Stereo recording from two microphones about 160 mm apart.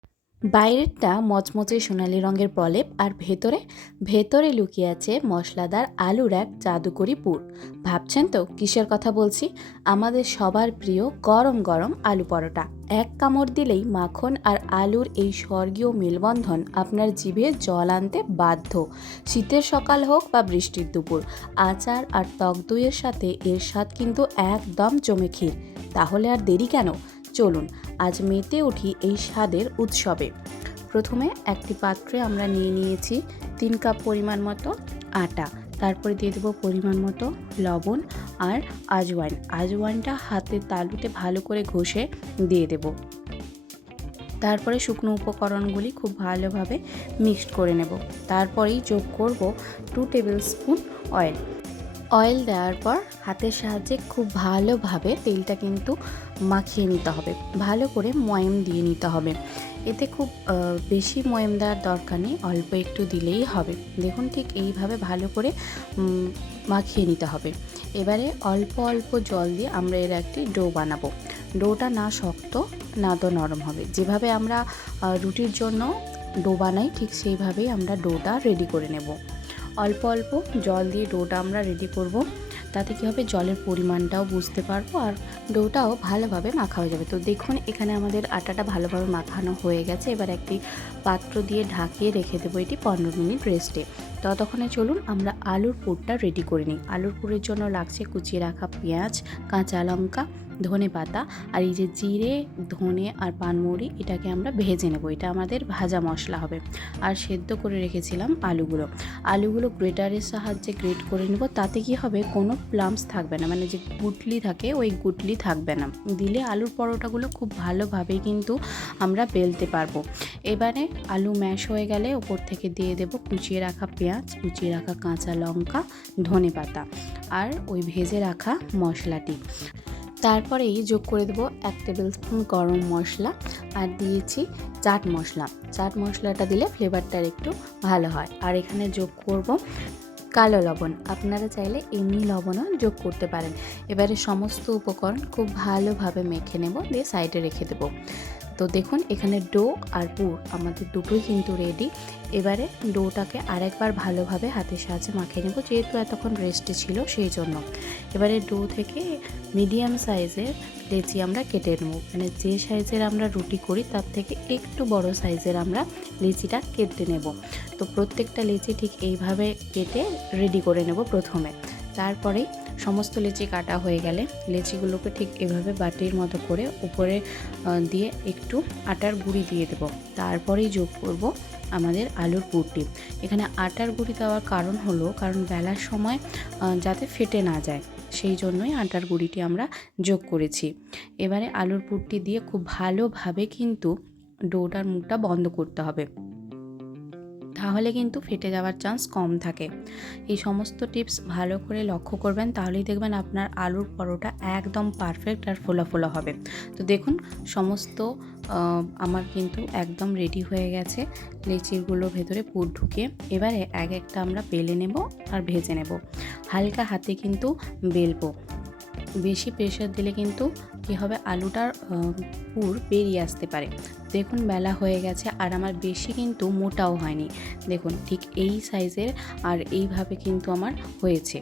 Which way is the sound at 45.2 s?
10° left (ahead or behind).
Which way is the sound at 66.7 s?
20° left (ahead or behind).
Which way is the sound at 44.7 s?
Centre (ahead or behind).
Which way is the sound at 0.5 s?
30° left (ahead or behind).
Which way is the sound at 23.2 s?
25° left (ahead or behind).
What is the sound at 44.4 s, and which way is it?
Speech, 15° left (ahead or behind).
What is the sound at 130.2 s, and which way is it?
Speech, 30° left (ahead or behind).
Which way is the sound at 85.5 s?
20° left (ahead or behind).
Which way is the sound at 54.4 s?
25° left (ahead or behind).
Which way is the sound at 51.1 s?
10° left (ahead or behind).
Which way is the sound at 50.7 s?
Centre (ahead or behind).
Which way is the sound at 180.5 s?
Centre (ahead or behind).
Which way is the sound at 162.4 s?
10° left (ahead or behind).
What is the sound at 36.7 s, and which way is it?
Speech, 10° left (ahead or behind).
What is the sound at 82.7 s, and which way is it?
Speech, 5° left (ahead or behind).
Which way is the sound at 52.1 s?
25° left (ahead or behind).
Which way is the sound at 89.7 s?
15° left (ahead or behind).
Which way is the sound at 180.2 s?
15° left (ahead or behind).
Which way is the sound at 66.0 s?
10° left (ahead or behind).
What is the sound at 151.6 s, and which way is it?
Speech, 20° left (ahead or behind).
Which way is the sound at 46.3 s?
15° left (ahead or behind).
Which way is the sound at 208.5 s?
Centre (ahead or behind).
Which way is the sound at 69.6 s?
20° left (ahead or behind).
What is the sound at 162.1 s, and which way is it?
Speech, centre (ahead or behind).